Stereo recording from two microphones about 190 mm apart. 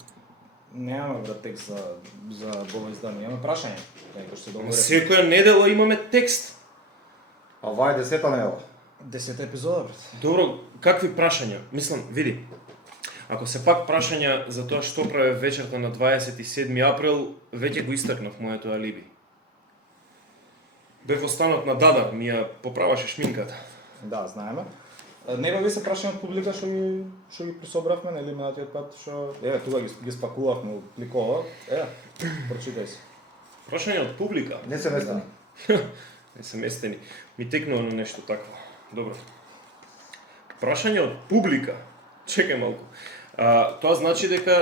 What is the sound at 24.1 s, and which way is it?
Speech, 20° right (ahead or behind).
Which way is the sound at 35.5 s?
55° right (ahead or behind).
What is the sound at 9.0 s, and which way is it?
Speech, 20° right (ahead or behind).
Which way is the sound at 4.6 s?
60° right (ahead or behind).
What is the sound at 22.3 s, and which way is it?
Speech, 55° right (ahead or behind).